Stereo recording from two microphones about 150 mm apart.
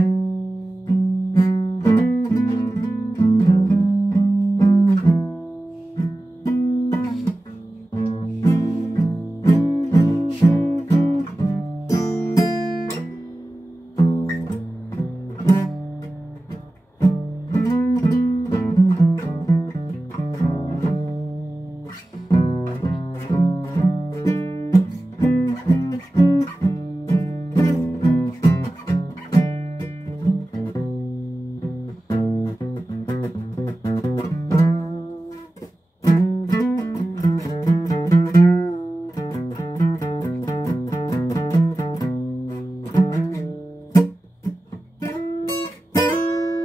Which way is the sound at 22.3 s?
35° left (ahead or behind).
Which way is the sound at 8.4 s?
20° left (ahead or behind).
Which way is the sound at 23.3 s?
20° left (ahead or behind).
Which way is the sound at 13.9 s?
20° left (ahead or behind).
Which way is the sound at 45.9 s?
20° left (ahead or behind).